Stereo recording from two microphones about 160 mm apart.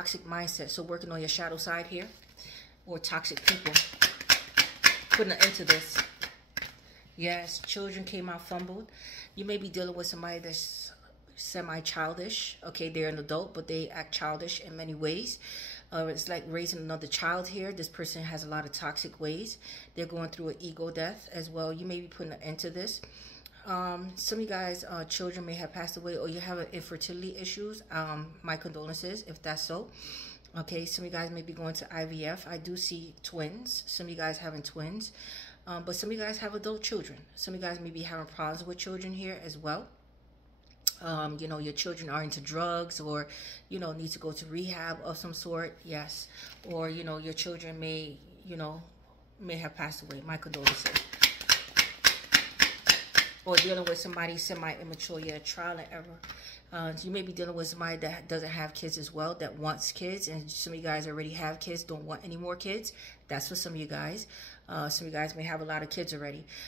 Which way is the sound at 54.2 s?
15° left (ahead or behind).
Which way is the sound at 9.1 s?
15° left (ahead or behind).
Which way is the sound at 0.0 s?
10° left (ahead or behind).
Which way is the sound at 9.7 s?
15° left (ahead or behind).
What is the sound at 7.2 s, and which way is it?
Speech, 15° left (ahead or behind).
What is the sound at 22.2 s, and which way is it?
Speech, 10° left (ahead or behind).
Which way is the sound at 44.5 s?
10° left (ahead or behind).